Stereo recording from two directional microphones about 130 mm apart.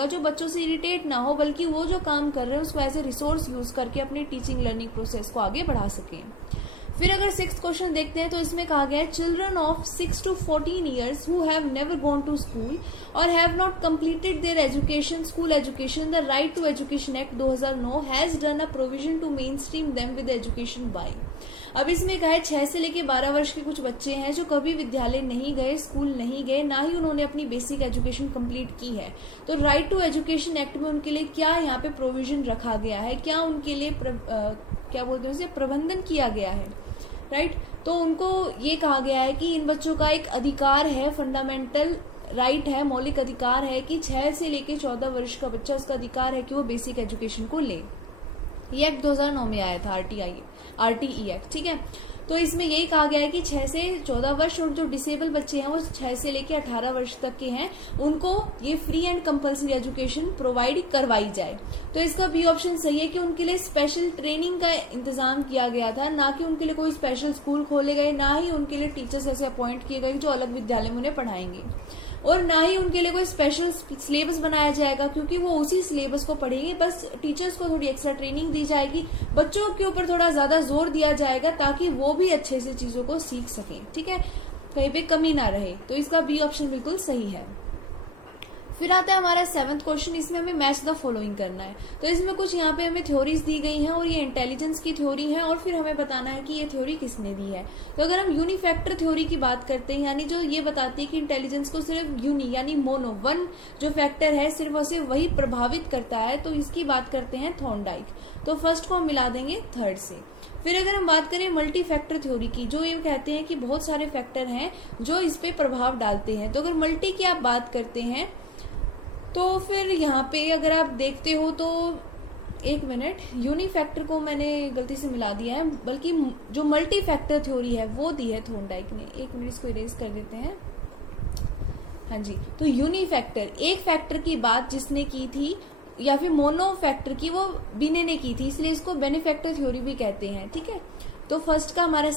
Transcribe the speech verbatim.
जो बच्चों से इरिटेट ना हो, बल्कि वो जो काम कर रहे हैं उसको एज ए रिसोर्स यूज करके अपनी टीचिंग लर्निंग प्रोसेस को आगे बढ़ा सकें। फिर अगर सिक्स क्वेश्चन देखते हैं तो इसमें कहा गया है children of six to fourteen years who have never gone to school और have not completed there education school education the right to education act दो हज़ार नौ has done a provision to main stream them with education by. अब इसमें कहा है छह से लेके बारह वर्ष के कुछ बच्चे हैं जो कभी विद्यालय नहीं गए, स्कूल नहीं गए, ना ही उन्होंने अपनी बेसिक एजुकेशन कंप्लीट की है। तो राइट टू एजुकेशन एक्ट में उनके लिए क्या यहाँ पे प्रोविजन रखा गया है, क्या उनके लिए प्र, आ, क्या बोलते हैं उसे प्रबंधन किया गया है, राइट right? तो उनको ये कहा गया है कि इन बच्चों का एक अधिकार है, फंडामेंटल राइट है, मौलिक अधिकार है कि छह से लेके चौदह वर्ष का बच्चा, उसका अधिकार है कि वो बेसिक एजुकेशन को ले। ये एक्ट दो हज़ार नौ में आया था, आरटीआई आरटीई एक्ट, ठीक है। तो इसमें यही कहा गया है कि छह से चौदह वर्ष और जो डिसेबल बच्चे हैं वो छह से लेके अठारह वर्ष तक के हैं, उनको ये free and compulsory education provide करवाई जाए। तो इसका बी ऑप्शन सही है कि उनके लिए स्पेशल ट्रेनिंग का इंतजाम किया गया था, ना कि उनके लिए कोई स्पेशल स्कूल खोले गए, ना ही उनके लिए टीचर्स ऐसे अपॉइंट किए गए जो अलग विद्यालय में उन्हें पढ़ाएंगे, और ना ही उनके लिए कोई स्पेशल सिलेबस बनाया जाएगा, क्योंकि वो उसी सिलेबस को पढ़ेंगे। बस टीचर्स को थोड़ी एक्स्ट्रा ट्रेनिंग दी जाएगी, बच्चों के ऊपर थोड़ा ज्यादा जोर दिया जाएगा ताकि वो भी अच्छे से चीजों को सीख सकें, ठीक है, कहीं पे कमी ना रहे। तो इसका बी ऑप्शन बिल्कुल सही है। फिर आता है हमारा सेवंथ क्वेश्चन, इसमें हमें मैच द फॉलोइंग करना है। तो इसमें कुछ यहाँ पे हमें थ्योरीज दी गई हैं और ये इंटेलिजेंस की थ्योरी है, और फिर हमें बताना है कि ये थ्योरी किसने दी है। तो अगर हम यूनिफैक्टर थ्योरी की बात करते हैं, यानी जो ये बताती है कि इंटेलिजेंस को सिर्फ यूनि यानी मोनो वन जो फैक्टर है सिर्फ और सिर्फ वही प्रभावित करता है, तो इसकी बात करते हैं थॉर्नडाइक। तो फर्स्ट को हम मिला देंगे थर्ड से। फिर अगर हम बात करें मल्टी फैक्टर थ्योरी की, जो ये कहते हैं कि बहुत सारे फैक्टर हैं जो इस पे प्रभाव डालते हैं। तो अगर मल्टी की आप बात करते हैं तो फिर यहाँ पे अगर आप देखते हो तो एक मिनट, यूनिफैक्टर को मैंने गलती से मिला दिया है, बल्कि जो मल्टी फैक्टर थ्योरी है वो दी है थॉर्नडाइक ने। एक मिनट इसको इरेज कर देते हैं। हाँ जी, तो यूनिफैक्टर एक फैक्टर की बात जिसने की थी, या फिर मोनो फैक्टर की वो बिने ने की थी, इसलिए इसको बेनिफैक्टर थ्योरी भी कहते हैं, ठीक है। तो फर्स्ट का हमारा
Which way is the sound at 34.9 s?
40° left (ahead or behind).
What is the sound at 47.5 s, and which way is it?
A woman's voice, 40° left (ahead or behind).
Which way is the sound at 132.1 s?
40° left (ahead or behind).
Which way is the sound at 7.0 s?
35° left (ahead or behind).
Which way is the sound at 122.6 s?
45° left (ahead or behind).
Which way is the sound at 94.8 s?
40° left (ahead or behind).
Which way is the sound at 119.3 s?
40° left (ahead or behind).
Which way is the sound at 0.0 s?
40° left (ahead or behind).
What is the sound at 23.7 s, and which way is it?
A woman's voice, 45° left (ahead or behind).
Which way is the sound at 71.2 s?
40° left (ahead or behind).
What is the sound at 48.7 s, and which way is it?
A woman's voice, 45° left (ahead or behind).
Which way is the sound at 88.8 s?
35° left (ahead or behind).